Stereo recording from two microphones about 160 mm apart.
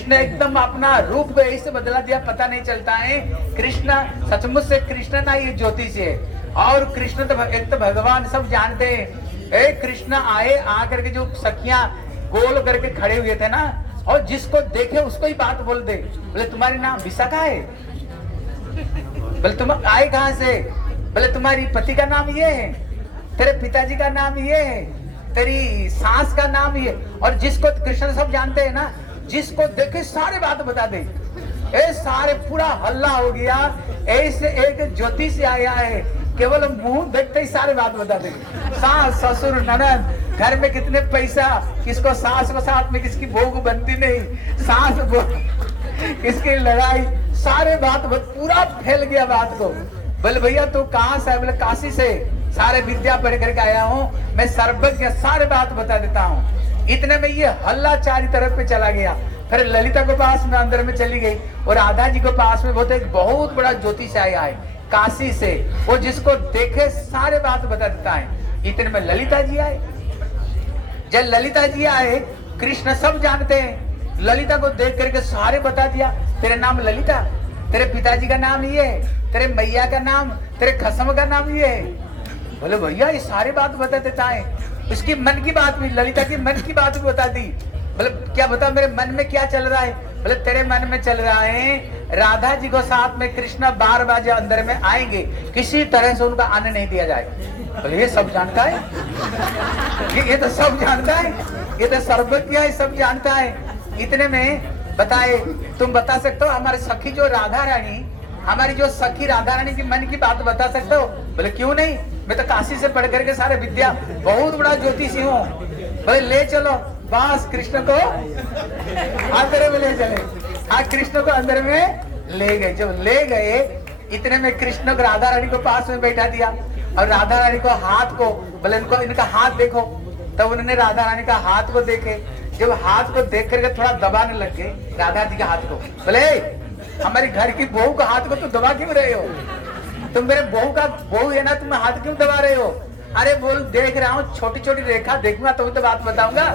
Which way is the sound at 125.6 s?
25° left (ahead or behind).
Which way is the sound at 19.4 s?
25° left (ahead or behind).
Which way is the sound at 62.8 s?
25° left (ahead or behind).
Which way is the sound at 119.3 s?
25° left (ahead or behind).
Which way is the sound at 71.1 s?
25° left (ahead or behind).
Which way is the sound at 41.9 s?
20° left (ahead or behind).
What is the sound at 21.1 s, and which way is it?
A woman's voice, 25° left (ahead or behind).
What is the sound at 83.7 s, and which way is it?
A man's voice, 20° left (ahead or behind).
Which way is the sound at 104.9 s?
20° left (ahead or behind).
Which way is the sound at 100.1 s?
20° left (ahead or behind).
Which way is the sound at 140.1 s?
25° left (ahead or behind).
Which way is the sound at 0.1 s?
25° left (ahead or behind).